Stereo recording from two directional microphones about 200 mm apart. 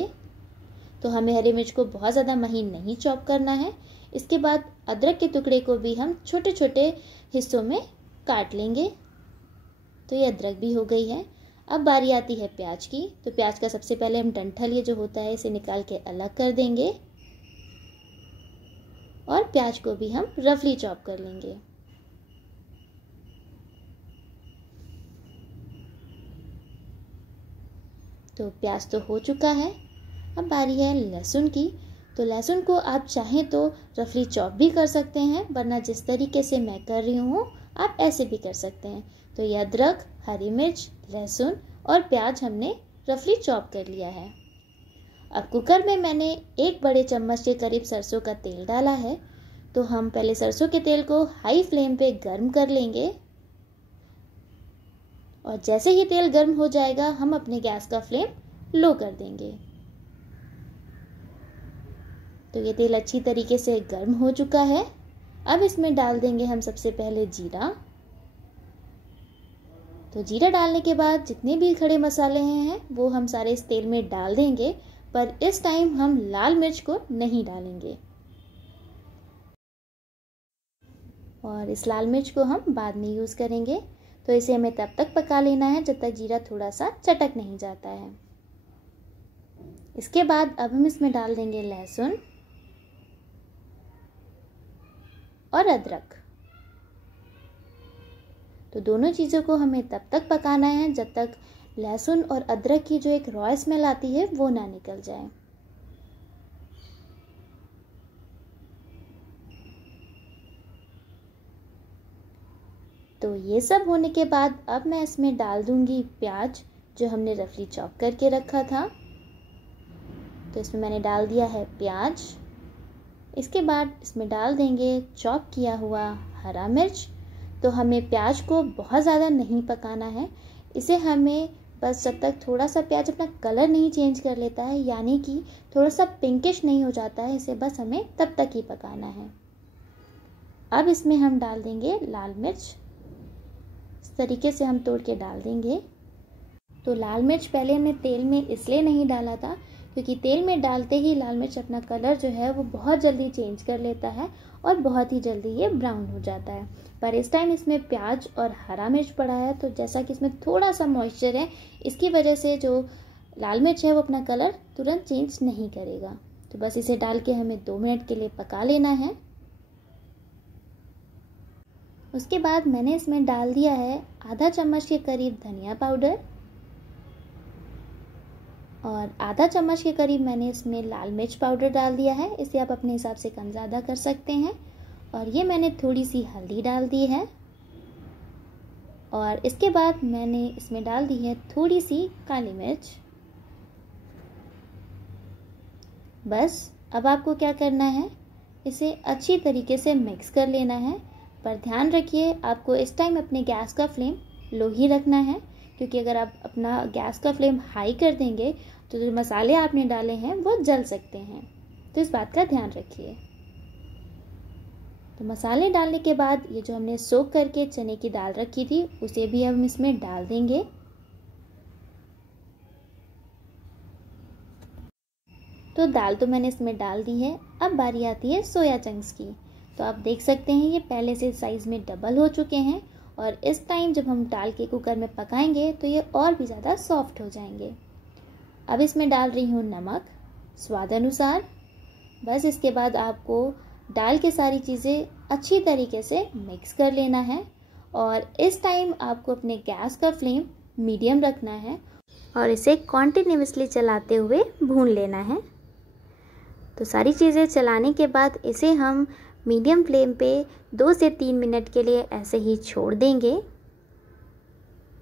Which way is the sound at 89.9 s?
20° right (ahead or behind).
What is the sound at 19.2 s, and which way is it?
A woman's voice, 20° right (ahead or behind).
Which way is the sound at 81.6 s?
25° right (ahead or behind).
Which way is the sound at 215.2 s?
25° right (ahead or behind).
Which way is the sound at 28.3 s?
20° right (ahead or behind).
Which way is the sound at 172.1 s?
20° right (ahead or behind).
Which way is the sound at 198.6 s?
20° right (ahead or behind).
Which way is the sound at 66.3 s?
20° right (ahead or behind).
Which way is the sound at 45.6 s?
20° right (ahead or behind).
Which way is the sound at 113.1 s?
20° right (ahead or behind).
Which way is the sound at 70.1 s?
20° right (ahead or behind).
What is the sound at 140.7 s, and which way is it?
A woman's voice, 20° right (ahead or behind).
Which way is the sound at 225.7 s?
25° right (ahead or behind).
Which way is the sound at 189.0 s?
25° right (ahead or behind).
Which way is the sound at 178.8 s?
20° right (ahead or behind).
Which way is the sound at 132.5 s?
20° right (ahead or behind).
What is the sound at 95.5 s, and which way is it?
Speech, 20° right (ahead or behind).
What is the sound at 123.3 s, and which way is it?
A woman's voice, 20° right (ahead or behind).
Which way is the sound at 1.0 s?
20° right (ahead or behind).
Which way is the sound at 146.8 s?
20° right (ahead or behind).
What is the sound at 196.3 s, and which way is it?
A woman's voice, 25° right (ahead or behind).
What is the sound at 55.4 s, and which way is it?
A child's voice, 20° right (ahead or behind).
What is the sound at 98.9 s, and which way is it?
Speech, 20° right (ahead or behind).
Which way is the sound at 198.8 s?
20° right (ahead or behind).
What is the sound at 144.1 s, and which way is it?
A woman's voice, 20° right (ahead or behind).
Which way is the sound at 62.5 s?
20° right (ahead or behind).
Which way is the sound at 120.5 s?
20° right (ahead or behind).